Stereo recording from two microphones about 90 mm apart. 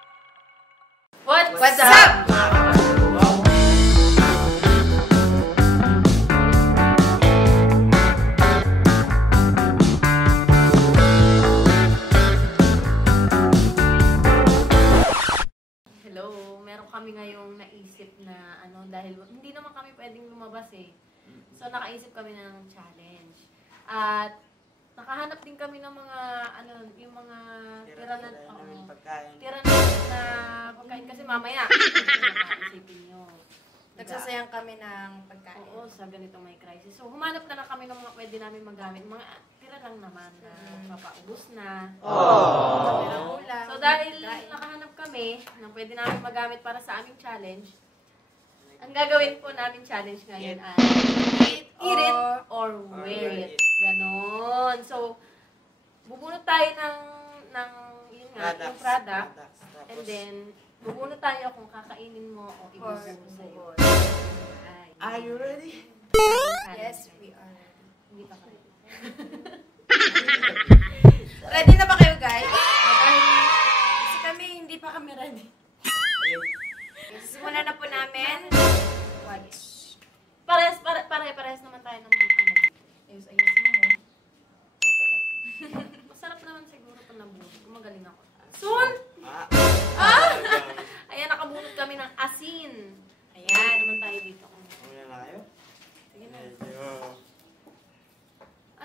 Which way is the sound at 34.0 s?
5° left (ahead or behind).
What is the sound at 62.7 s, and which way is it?
Speech, centre (ahead or behind).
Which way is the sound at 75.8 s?
Centre (ahead or behind).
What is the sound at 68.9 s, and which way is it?
A woman's voice, 10° right (ahead or behind).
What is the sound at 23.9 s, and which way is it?
A woman's voice, 15° right (ahead or behind).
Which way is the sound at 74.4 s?
5° left (ahead or behind).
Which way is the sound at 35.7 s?
10° right (ahead or behind).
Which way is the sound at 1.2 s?
10° right (ahead or behind).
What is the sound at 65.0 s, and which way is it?
Speech, 5° right (ahead or behind).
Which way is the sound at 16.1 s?
15° right (ahead or behind).